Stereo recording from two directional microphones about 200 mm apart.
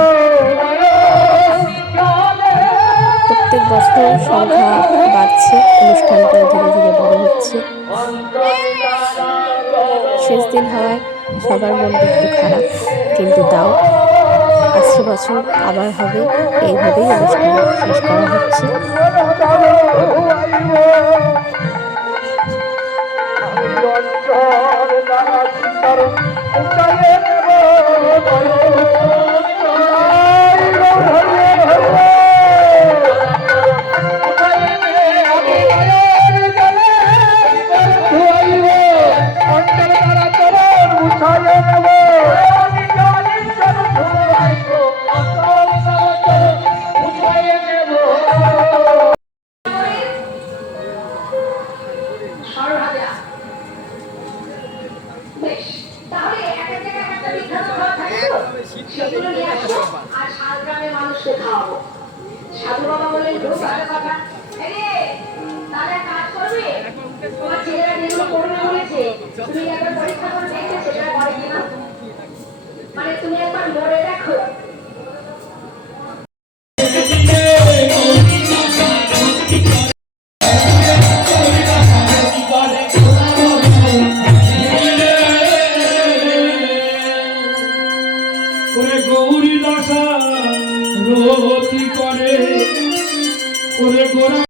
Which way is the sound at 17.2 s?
5° left (ahead or behind).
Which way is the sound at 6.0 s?
30° left (ahead or behind).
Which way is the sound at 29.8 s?
20° left (ahead or behind).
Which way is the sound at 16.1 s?
20° left (ahead or behind).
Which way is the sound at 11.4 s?
30° left (ahead or behind).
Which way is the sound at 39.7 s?
55° right (ahead or behind).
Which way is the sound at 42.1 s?
10° left (ahead or behind).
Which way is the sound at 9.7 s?
30° left (ahead or behind).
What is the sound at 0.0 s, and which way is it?
Music, 15° left (ahead or behind).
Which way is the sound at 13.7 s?
25° left (ahead or behind).